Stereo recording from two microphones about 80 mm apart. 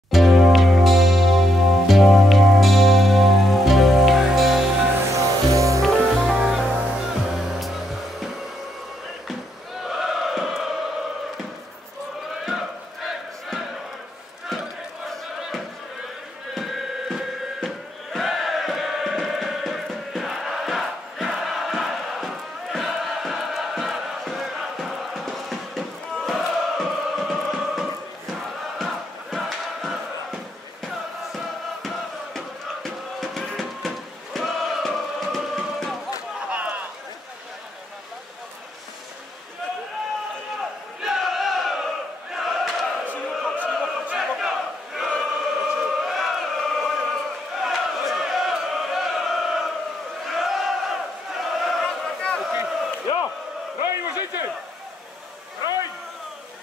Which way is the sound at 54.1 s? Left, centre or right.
Right.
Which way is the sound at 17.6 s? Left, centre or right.
Centre.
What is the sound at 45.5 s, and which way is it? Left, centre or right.
Chant, centre.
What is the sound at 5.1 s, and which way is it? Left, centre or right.
Music, right.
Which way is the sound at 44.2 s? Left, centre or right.
Centre.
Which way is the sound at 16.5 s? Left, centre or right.
Centre.